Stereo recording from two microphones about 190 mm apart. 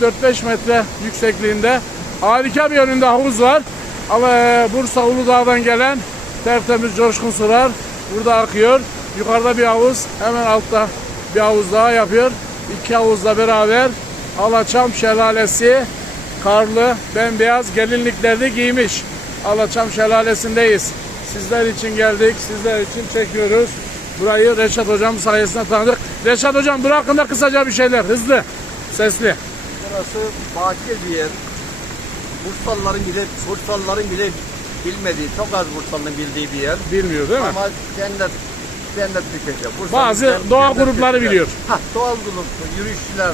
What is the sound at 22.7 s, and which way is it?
Speech, 15° left (ahead or behind).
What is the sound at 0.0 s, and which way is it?
Speech, 5° left (ahead or behind).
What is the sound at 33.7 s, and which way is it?
Speech, 10° left (ahead or behind).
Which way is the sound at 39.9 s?
5° left (ahead or behind).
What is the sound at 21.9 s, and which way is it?
Speech, 5° left (ahead or behind).